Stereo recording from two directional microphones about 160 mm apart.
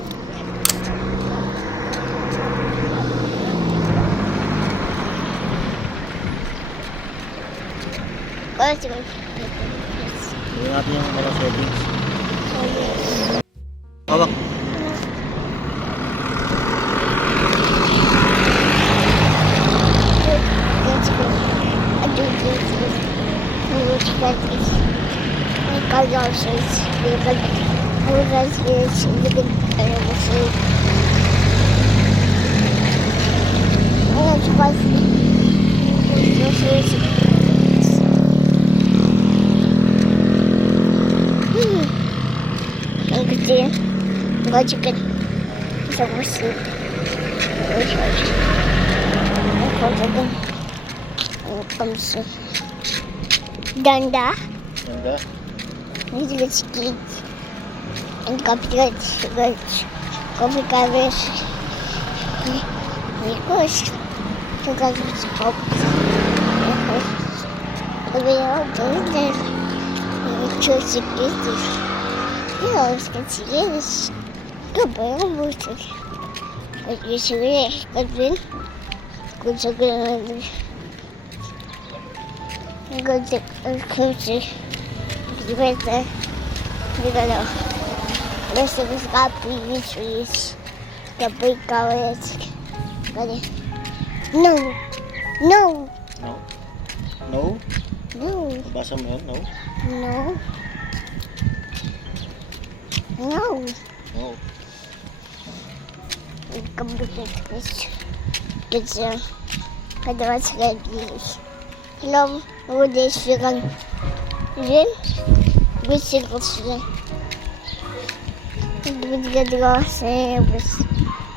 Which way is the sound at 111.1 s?
10° left (ahead or behind).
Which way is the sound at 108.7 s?
20° left (ahead or behind).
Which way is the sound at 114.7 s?
30° left (ahead or behind).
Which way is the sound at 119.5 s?
15° right (ahead or behind).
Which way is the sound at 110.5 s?
25° left (ahead or behind).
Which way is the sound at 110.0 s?
10° left (ahead or behind).